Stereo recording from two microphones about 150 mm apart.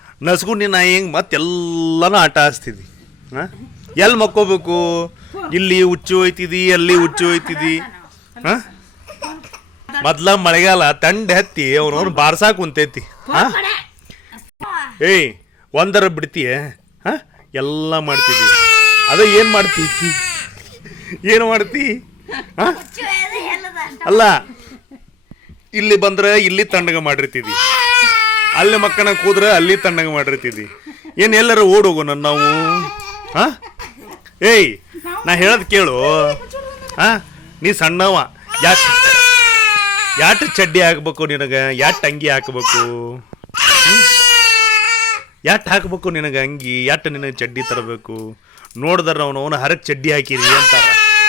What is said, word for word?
ನಸ್ಗುಂಡಿ ನಾ ಹಿಂಗೆ ಮತ್ತೆಲ್ಲನೂ ಆಟ ಆಡ್ಸ್ತಿದ್ದಿ ಹಾಂ ಎಲ್ಲಿ ಮಕ್ಕೋಬೇಕು ಇಲ್ಲಿ ಹುಚ್ಚು ಹೋಯ್ತಿದ್ದಿ ಅಲ್ಲಿ ಹುಚ್ಚು ಹೋಯ್ತಿದ್ದಿ ಹಾಂ ಮೊದ್ಲ ಮಳೆಗಾಲ ತಂಡ ಹತ್ತಿ ಅವನವ್ನು ಬಾರ್ಸಾಕ್ ಕುಂತೈತಿ ಹಾಂ ಏಯ್ ಒಂದರ ಬಿಡ್ತೀಯ ಹಾಂ ಎಲ್ಲ ಮಾಡ್ತಿದ್ವಿ ಅದ ಏನು ಮಾಡ್ತಿ ಏನು ಮಾಡ್ತಿ ಹಾಂ ಅಲ್ಲ ಇಲ್ಲಿ ಬಂದ್ರೆ ಇಲ್ಲಿ ತಣ್ಣಗ ಮಾಡಿರ್ತಿದ್ವಿ ಅಲ್ಲಿ ಮಕ್ಕನ ಕೂದ್ರೆ ಅಲ್ಲಿ ತಣ್ಣಗ ಮಾಡಿರ್ತಿದ್ವಿ ಏನು ಎಲ್ಲರೂ ಓಡೋಗೋಣ ನಾವು ಹಾಂ ಏಯ್ ನಾ ಹೇಳೋದು ಕೇಳು ಹಾಂ ನೀ ಸಣ್ಣವ ಯಾಕೆ ಯಾಟ ಚಡ್ಡಿ ಹಾಕ್ಬೇಕು ನಿನಗೆ ಯಾಟ್ ಅಂಗಿ ಹಾಕ್ಬೇಕು ಯಾಟ್ ಹಾಕ್ಬೇಕು ನಿನಗೆ ಅಂಗಿ ಯಾಟ ನಿನಗೆ ಚಡ್ಡಿ ತರಬೇಕು ನೋಡಿದ್ರೆ ಅವನು ಅವನು ಹರಕ್ಕೆ ಚಡ್ಡಿ ಹಾಕಿರಿ ಅಂತಾರ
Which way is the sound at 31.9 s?
20° right (ahead or behind).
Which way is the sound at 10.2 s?
10° left (ahead or behind).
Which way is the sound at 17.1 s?
15° right (ahead or behind).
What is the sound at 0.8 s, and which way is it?
A man's voice, 5° right (ahead or behind).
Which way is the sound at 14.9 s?
5° right (ahead or behind).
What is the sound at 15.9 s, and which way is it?
A man's voice, 10° right (ahead or behind).